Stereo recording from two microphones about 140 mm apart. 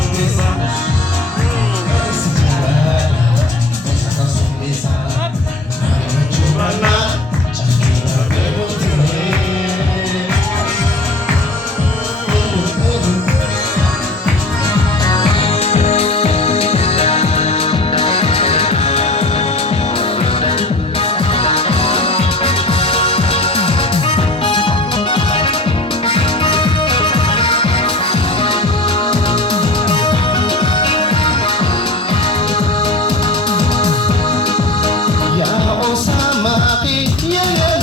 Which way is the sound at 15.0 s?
25° left (ahead or behind).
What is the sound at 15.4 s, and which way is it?
Music, 45° left (ahead or behind).